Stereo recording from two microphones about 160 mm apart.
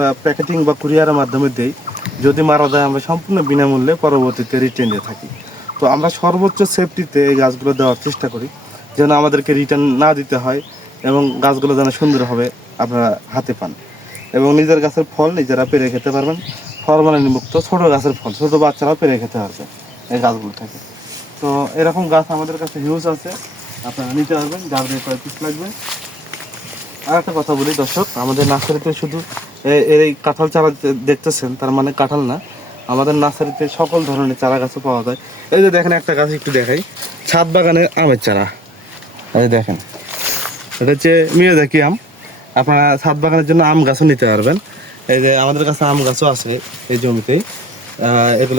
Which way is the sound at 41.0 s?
85° right.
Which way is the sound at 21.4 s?
15° right (ahead or behind).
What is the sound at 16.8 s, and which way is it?
Speech, 15° right (ahead or behind).